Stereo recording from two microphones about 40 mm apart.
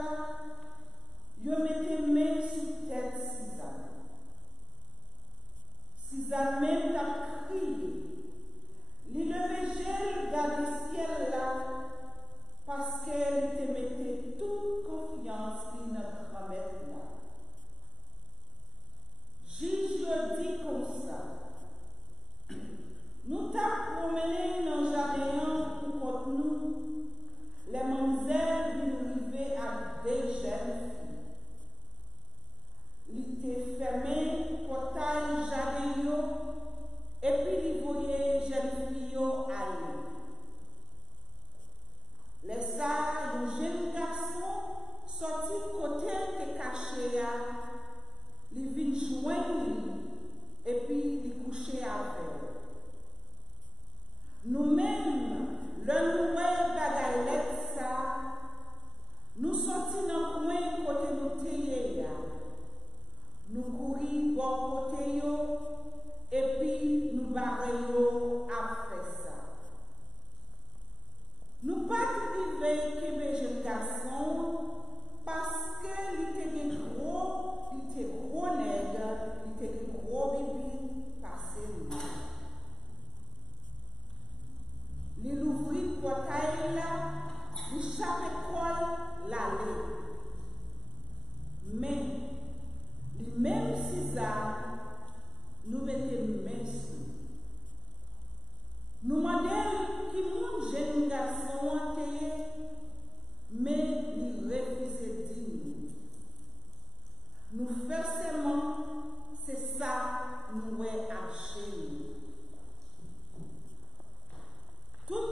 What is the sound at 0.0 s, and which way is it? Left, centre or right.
Mantra, centre.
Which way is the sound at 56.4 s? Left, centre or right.
Centre.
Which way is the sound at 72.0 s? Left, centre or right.
Centre.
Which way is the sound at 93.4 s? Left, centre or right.
Centre.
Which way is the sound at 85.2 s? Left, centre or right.
Centre.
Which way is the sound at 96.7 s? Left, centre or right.
Centre.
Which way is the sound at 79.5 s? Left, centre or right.
Centre.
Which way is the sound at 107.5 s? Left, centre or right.
Centre.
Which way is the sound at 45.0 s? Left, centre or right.
Right.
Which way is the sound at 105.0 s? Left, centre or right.
Centre.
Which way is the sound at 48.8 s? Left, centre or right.
Centre.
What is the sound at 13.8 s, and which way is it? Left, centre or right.
Music, centre.